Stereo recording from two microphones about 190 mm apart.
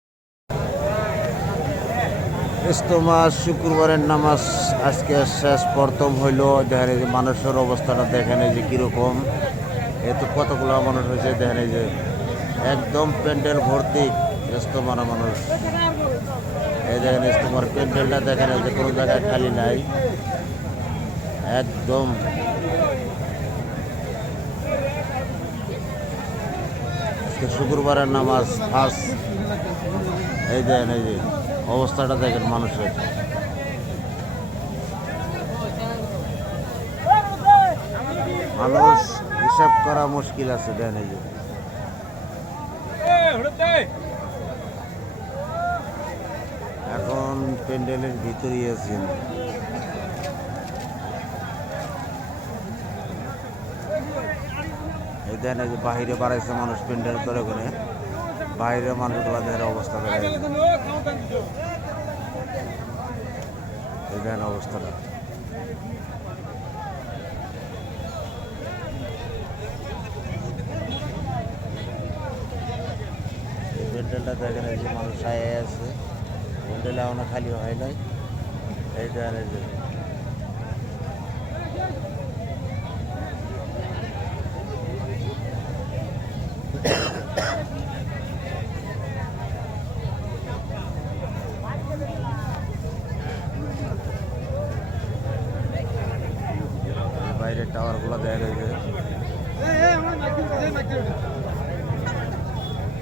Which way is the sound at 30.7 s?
5° right (ahead or behind).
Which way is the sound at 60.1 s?
35° right (ahead or behind).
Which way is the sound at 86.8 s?
10° right (ahead or behind).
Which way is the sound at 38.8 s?
15° right (ahead or behind).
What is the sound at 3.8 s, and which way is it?
A man's voice, 5° left (ahead or behind).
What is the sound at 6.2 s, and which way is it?
Speech, 10° left (ahead or behind).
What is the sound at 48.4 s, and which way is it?
Speech, 5° right (ahead or behind).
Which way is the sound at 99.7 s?
65° right (ahead or behind).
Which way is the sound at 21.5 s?
10° left (ahead or behind).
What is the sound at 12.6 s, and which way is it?
Speech, 10° left (ahead or behind).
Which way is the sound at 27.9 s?
10° left (ahead or behind).